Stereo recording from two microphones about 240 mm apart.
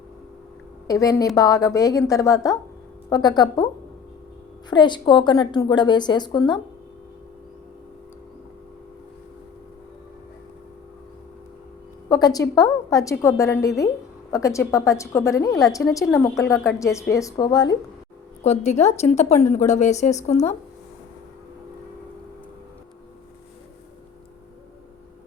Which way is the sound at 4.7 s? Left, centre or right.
Centre.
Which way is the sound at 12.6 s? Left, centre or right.
Centre.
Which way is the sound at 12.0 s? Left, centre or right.
Centre.